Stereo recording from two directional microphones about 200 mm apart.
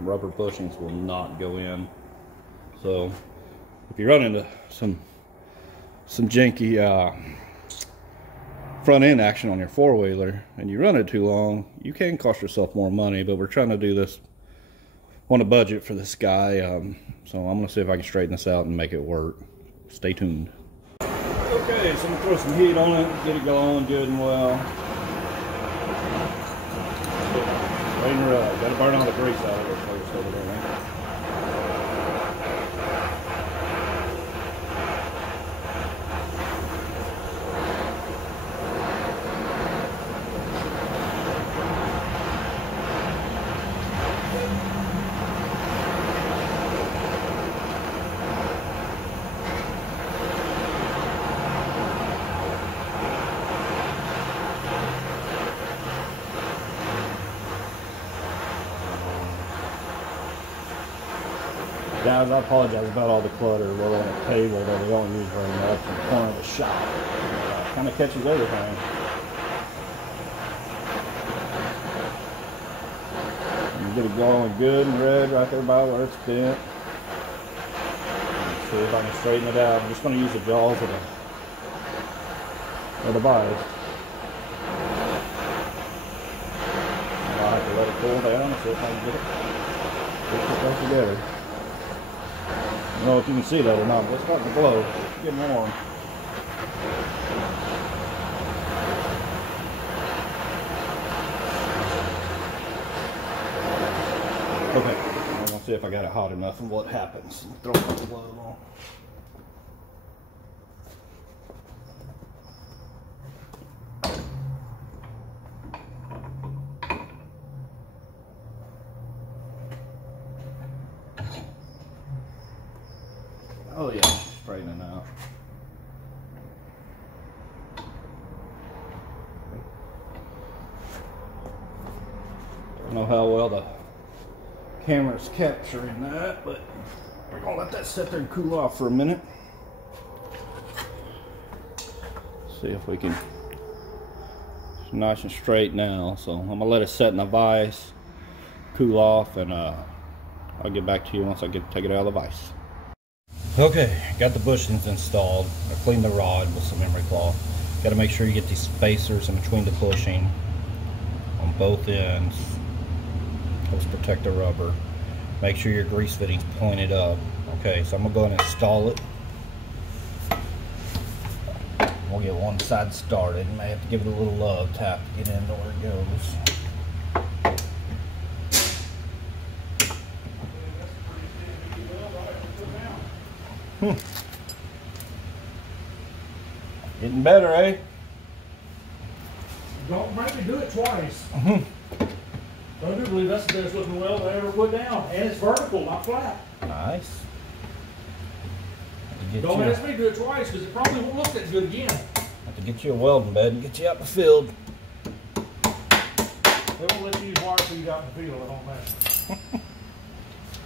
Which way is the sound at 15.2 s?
45° right (ahead or behind).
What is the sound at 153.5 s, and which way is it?
Speech, 35° right (ahead or behind).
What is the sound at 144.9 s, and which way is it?
Speech, 30° right (ahead or behind).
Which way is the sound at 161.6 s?
35° right (ahead or behind).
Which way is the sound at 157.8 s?
40° right (ahead or behind).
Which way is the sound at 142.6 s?
25° right (ahead or behind).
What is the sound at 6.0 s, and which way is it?
Speech, 45° right (ahead or behind).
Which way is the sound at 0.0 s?
20° right (ahead or behind).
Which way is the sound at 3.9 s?
40° right (ahead or behind).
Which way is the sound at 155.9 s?
35° right (ahead or behind).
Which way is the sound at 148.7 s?
35° right (ahead or behind).